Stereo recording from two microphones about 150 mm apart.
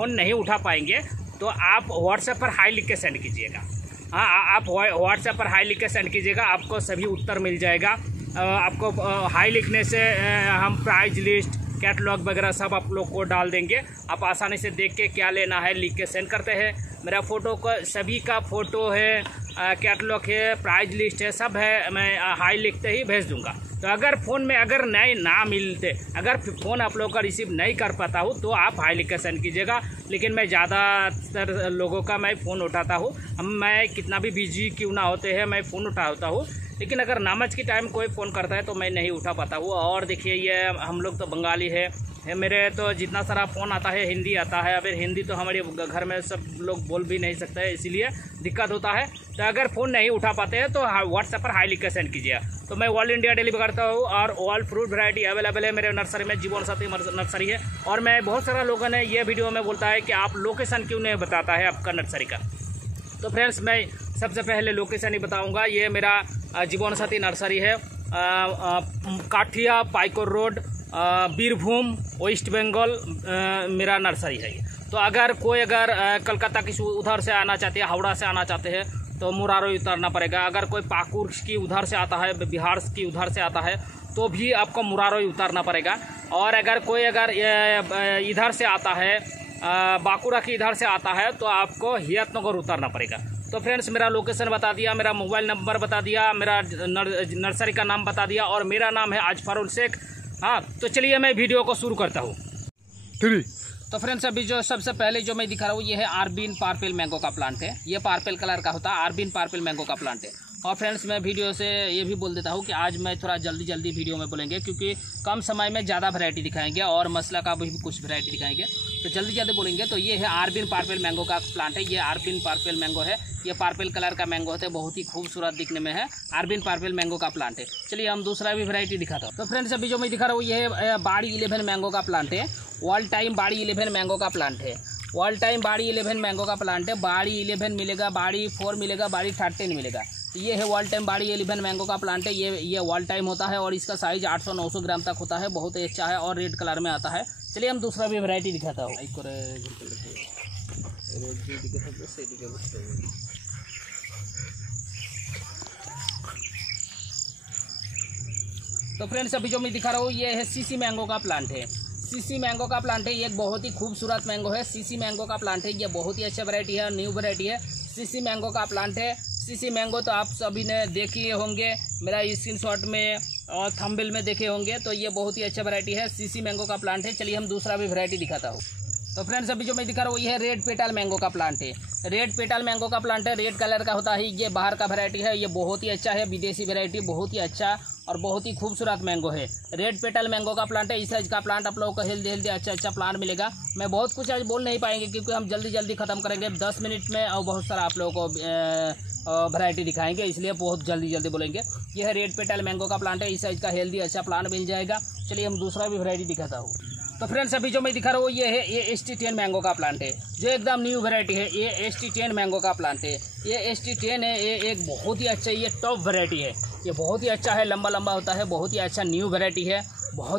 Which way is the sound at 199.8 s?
40° left (ahead or behind).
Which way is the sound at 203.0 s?
20° left (ahead or behind).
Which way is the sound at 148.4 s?
10° left (ahead or behind).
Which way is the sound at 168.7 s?
15° left (ahead or behind).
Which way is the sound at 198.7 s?
5° left (ahead or behind).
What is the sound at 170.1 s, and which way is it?
Speech, 25° left (ahead or behind).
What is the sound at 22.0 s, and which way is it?
Speech, 5° left (ahead or behind).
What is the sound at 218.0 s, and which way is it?
Speech, 5° right (ahead or behind).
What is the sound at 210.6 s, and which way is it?
Speech, 30° left (ahead or behind).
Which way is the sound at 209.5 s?
Centre (ahead or behind).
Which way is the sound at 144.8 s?
Centre (ahead or behind).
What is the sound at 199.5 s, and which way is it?
A man's voice, 25° left (ahead or behind).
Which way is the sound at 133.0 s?
30° left (ahead or behind).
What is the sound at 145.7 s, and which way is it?
A man's voice, 30° left (ahead or behind).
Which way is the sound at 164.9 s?
Centre (ahead or behind).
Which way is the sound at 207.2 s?
10° left (ahead or behind).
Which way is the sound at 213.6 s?
35° left (ahead or behind).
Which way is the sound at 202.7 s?
5° left (ahead or behind).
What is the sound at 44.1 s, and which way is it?
Speech, 5° left (ahead or behind).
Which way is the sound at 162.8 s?
Centre (ahead or behind).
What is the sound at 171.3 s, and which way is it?
Speech, centre (ahead or behind).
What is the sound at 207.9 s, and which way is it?
A man's voice, 25° left (ahead or behind).